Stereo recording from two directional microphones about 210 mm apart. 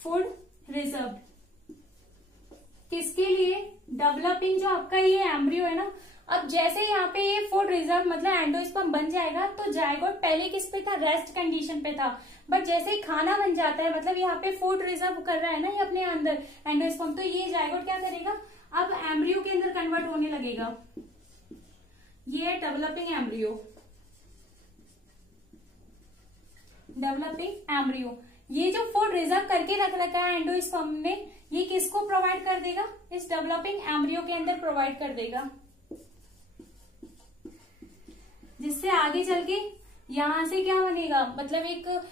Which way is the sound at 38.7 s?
Centre (ahead or behind).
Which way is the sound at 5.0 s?
Centre (ahead or behind).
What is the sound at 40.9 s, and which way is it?
A woman's voice, 15° right (ahead or behind).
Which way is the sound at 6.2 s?
15° right (ahead or behind).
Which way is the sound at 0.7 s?
10° left (ahead or behind).